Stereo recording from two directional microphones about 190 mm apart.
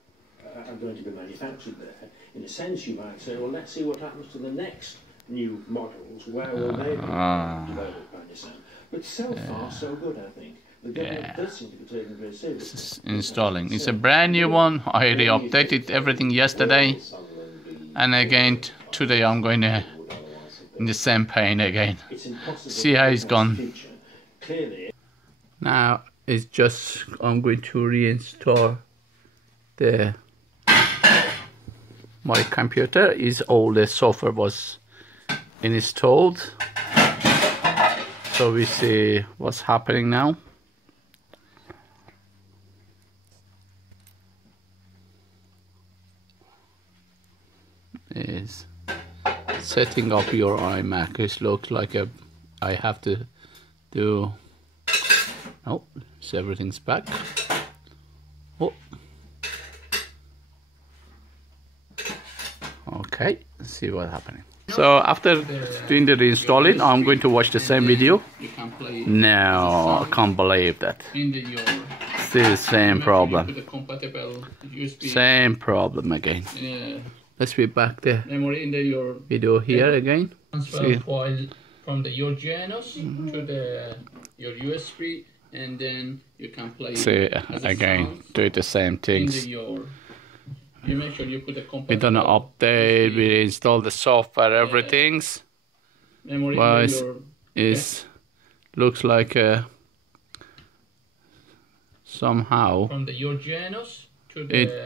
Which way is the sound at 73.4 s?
15° left (ahead or behind).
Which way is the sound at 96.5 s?
45° right (ahead or behind).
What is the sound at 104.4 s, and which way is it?
Speech, 45° right (ahead or behind).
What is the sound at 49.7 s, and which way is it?
Speech, 25° right (ahead or behind).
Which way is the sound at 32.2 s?
15° right (ahead or behind).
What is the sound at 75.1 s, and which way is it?
Speech, 10° right (ahead or behind).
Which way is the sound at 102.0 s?
45° right (ahead or behind).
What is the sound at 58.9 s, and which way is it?
Dishes, 25° right (ahead or behind).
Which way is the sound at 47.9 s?
15° right (ahead or behind).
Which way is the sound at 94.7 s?
40° right (ahead or behind).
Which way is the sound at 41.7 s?
10° right (ahead or behind).